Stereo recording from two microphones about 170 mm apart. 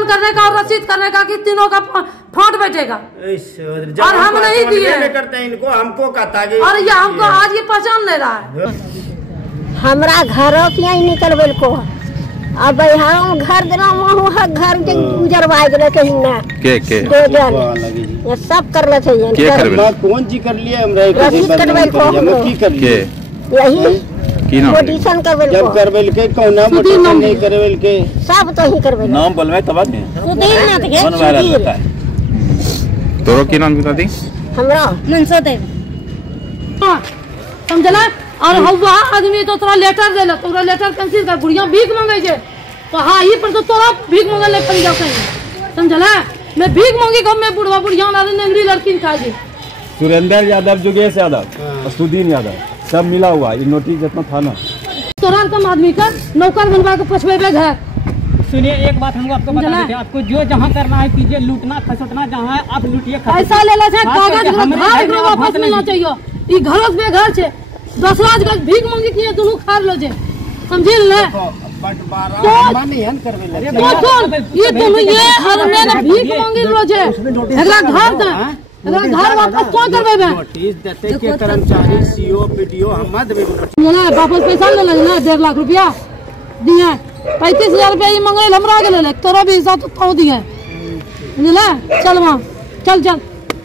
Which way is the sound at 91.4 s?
20° left (ahead or behind).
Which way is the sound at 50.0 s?
45° right (ahead or behind).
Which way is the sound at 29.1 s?
5° left (ahead or behind).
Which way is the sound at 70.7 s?
Centre (ahead or behind).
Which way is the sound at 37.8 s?
Centre (ahead or behind).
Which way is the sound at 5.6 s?
60° right (ahead or behind).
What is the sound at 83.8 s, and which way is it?
A woman's voice, 20° left (ahead or behind).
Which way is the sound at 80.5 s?
70° left (ahead or behind).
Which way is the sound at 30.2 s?
40° left (ahead or behind).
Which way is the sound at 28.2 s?
20° left (ahead or behind).